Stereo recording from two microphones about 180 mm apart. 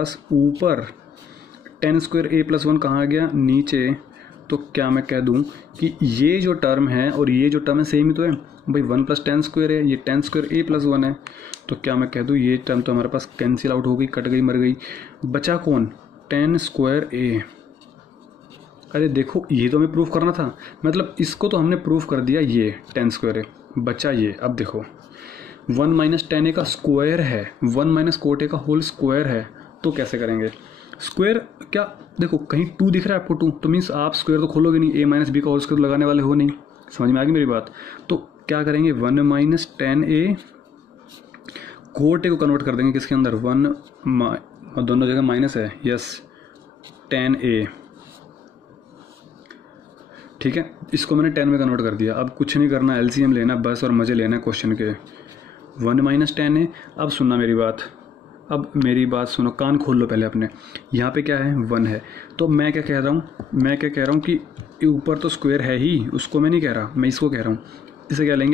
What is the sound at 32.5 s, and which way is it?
Speech, 55° right (ahead or behind).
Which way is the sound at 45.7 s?
70° right (ahead or behind).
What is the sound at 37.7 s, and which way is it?
Speech, 60° right (ahead or behind).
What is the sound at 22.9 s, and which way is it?
Speech, 60° right (ahead or behind).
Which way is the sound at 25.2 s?
65° right (ahead or behind).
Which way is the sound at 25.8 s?
55° right (ahead or behind).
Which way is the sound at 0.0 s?
65° right (ahead or behind).